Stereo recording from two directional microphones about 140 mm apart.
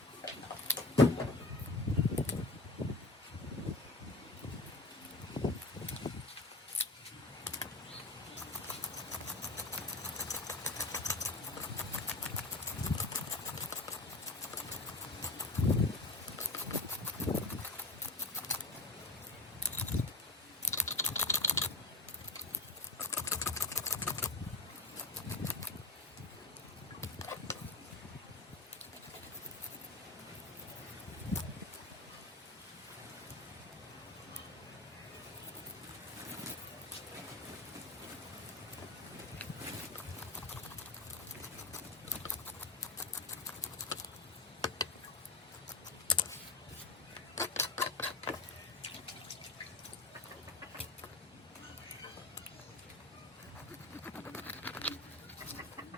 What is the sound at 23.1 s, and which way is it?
Typing, 20° left (ahead or behind).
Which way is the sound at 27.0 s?
20° left (ahead or behind).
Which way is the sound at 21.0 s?
20° left (ahead or behind).